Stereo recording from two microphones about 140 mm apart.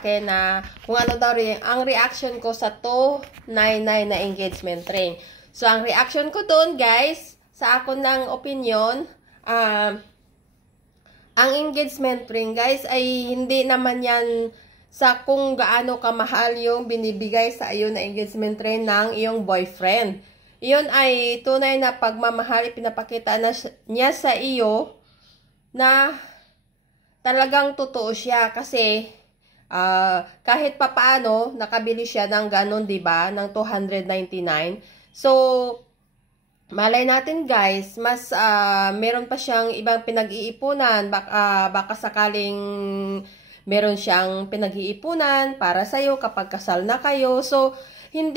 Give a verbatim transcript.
akin na kung ano daw rin ang reaction ko sa two ninety-nine na engagement ring. So, ang reaction ko dun, guys, sa ako ng opinion, uh, ang engagement ring, guys, ay hindi naman yan sa kung gaano kamahal yung binibigay sa iyo na engagement ring ng iyong boyfriend. Iyon ay tunay na pagmamahal, ipinapakita na niya sa iyo na talagang totoo siya kasi Uh, kahit papaano, nakabili siya ng ganun, diba? Ng two ninety-nine. So, malay natin guys, mas uh, meron pa siyang ibang pinag-iipunan. Baka, uh, baka sakaling meron siyang pinag-iipunan para sa'yo kapag kasal na kayo. So, hindi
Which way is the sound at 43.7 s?
25° left (ahead or behind).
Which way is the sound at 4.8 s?
25° left (ahead or behind).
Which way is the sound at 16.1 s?
25° left (ahead or behind).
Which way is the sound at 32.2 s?
25° left (ahead or behind).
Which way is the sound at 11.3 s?
25° left (ahead or behind).